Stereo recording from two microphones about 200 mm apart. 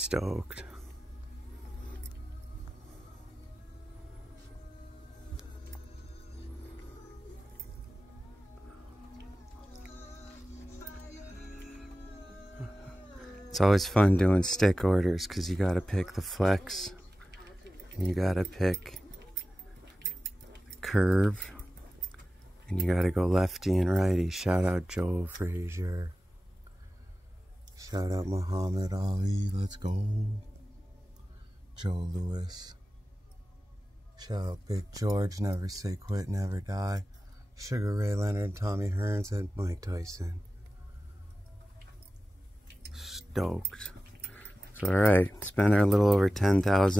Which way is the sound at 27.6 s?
20° right (ahead or behind).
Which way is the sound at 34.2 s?
20° right (ahead or behind).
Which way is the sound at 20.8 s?
Centre (ahead or behind).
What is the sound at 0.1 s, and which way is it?
Speech, 5° right (ahead or behind).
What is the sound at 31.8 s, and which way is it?
Speech, 20° right (ahead or behind).